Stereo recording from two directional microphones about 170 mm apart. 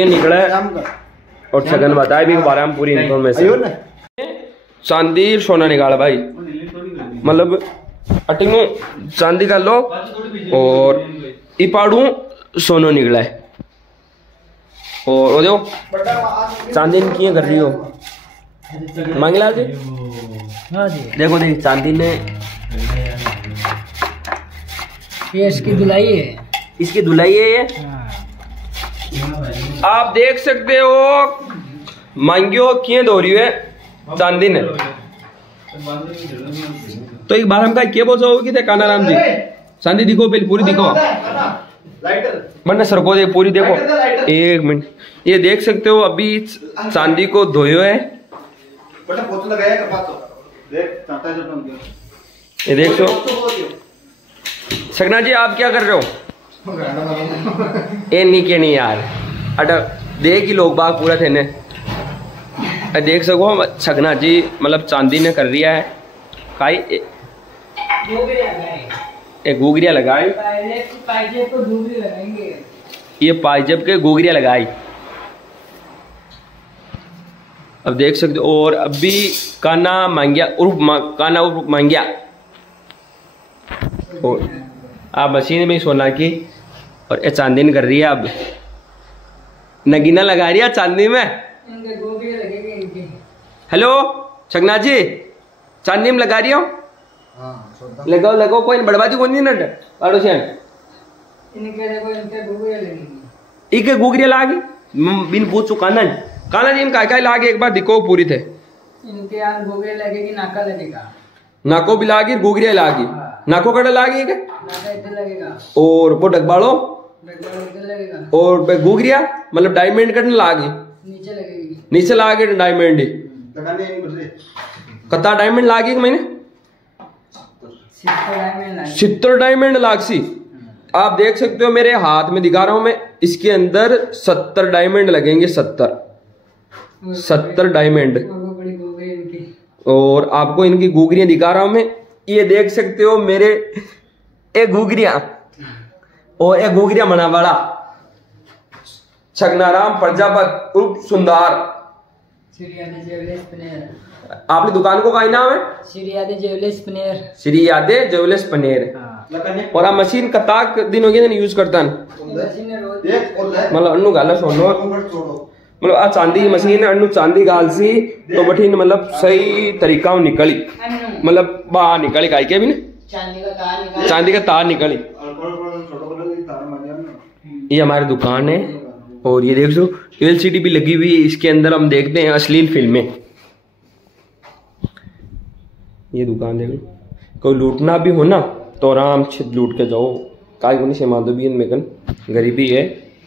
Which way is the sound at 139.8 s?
5° left (ahead or behind).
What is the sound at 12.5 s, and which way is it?
A man's voice, 10° left (ahead or behind).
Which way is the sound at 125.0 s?
5° left (ahead or behind).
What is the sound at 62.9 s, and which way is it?
Speech, 10° right (ahead or behind).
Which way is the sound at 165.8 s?
Centre (ahead or behind).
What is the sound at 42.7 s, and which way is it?
Speech, 10° right (ahead or behind).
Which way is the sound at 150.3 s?
Centre (ahead or behind).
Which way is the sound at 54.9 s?
10° right (ahead or behind).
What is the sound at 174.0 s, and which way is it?
Speech, centre (ahead or behind).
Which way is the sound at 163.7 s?
5° right (ahead or behind).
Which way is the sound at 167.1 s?
20° right (ahead or behind).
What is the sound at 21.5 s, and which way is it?
Speech, 15° right (ahead or behind).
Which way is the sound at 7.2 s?
10° right (ahead or behind).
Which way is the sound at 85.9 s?
Centre (ahead or behind).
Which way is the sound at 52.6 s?
5° right (ahead or behind).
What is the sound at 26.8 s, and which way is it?
Speech, 15° right (ahead or behind).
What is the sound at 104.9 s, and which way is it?
A man's voice, 10° right (ahead or behind).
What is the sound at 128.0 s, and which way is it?
Speech, 40° right (ahead or behind).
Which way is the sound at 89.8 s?
5° right (ahead or behind).